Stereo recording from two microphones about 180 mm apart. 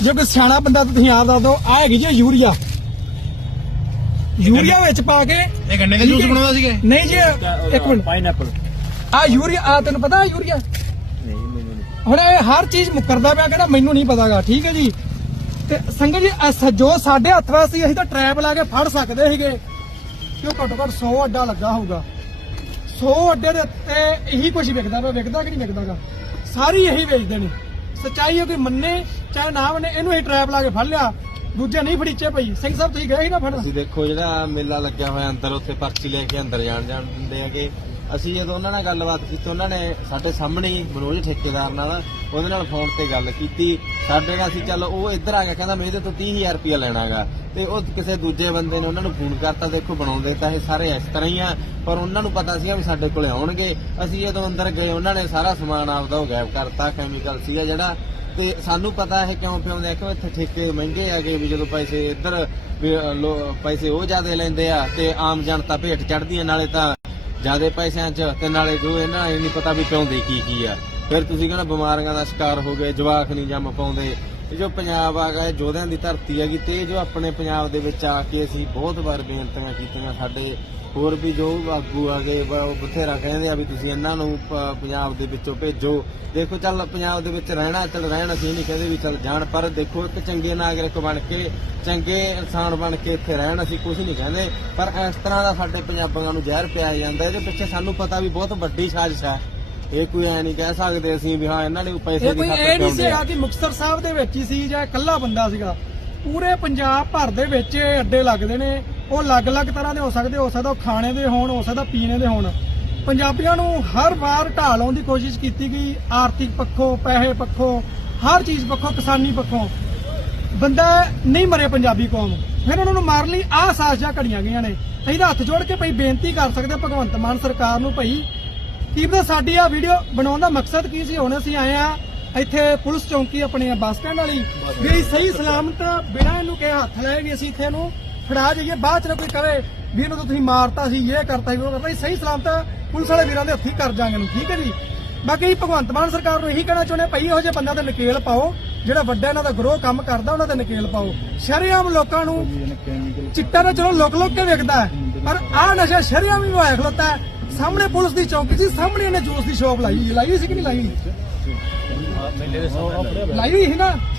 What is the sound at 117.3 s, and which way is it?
Speech, 15° left (ahead or behind).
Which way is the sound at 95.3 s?
15° right (ahead or behind).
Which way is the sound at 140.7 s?
10° left (ahead or behind).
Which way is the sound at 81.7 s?
15° right (ahead or behind).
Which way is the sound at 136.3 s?
25° left (ahead or behind).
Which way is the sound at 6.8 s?
50° left (ahead or behind).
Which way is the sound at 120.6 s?
10° left (ahead or behind).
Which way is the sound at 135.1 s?
30° left (ahead or behind).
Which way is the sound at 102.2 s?
15° left (ahead or behind).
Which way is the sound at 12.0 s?
30° left (ahead or behind).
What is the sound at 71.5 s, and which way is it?
Speech, 10° right (ahead or behind).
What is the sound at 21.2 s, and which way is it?
Speech, 15° left (ahead or behind).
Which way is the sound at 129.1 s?
10° left (ahead or behind).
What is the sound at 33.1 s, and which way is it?
A man's voice, 10° left (ahead or behind).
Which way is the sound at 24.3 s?
15° left (ahead or behind).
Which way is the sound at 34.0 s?
20° right (ahead or behind).